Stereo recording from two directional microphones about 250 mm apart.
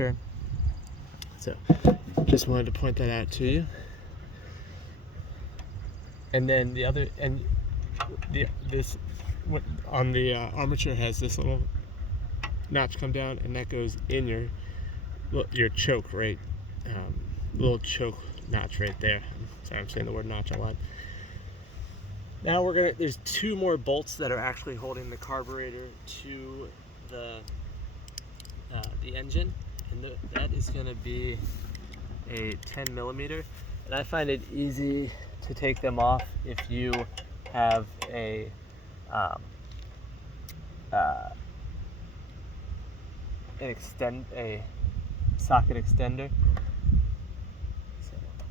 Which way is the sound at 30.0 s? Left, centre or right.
Left.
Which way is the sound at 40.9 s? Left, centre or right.
Centre.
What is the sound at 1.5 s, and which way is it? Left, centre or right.
Speech, left.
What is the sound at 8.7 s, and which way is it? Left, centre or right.
Speech, left.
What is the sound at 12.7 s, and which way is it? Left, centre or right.
Speech, left.